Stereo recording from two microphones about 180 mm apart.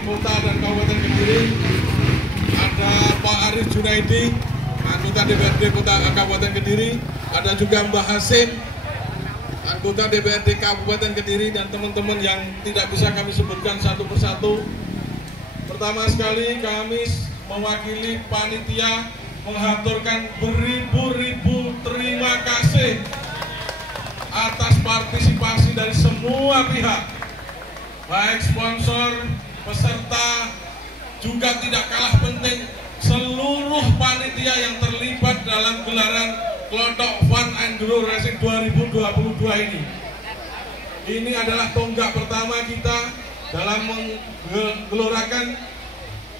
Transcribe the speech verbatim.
Kota dan Kabupaten Kediri ada Pak Arif Junaidi, anggota D P R D Kota Kabupaten Kediri, ada juga Mbah Hasim, anggota D P R D Kabupaten Kediri, dan teman-teman yang tidak bisa kami sebutkan satu persatu. Pertama sekali kami mewakili panitia mengaturkan beribu-ribu terima kasih atas partisipasi dari semua pihak, baik sponsor, peserta, juga tidak kalah penting seluruh panitia yang terlibat dalam gelaran Klothok Fun Enduro Racing dua ribu dua puluh dua ini. Ini adalah tonggak pertama kita dalam menggelorakan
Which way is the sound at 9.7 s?
90° left.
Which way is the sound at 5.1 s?
90° left.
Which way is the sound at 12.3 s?
80° left.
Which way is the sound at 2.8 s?
70° left (ahead or behind).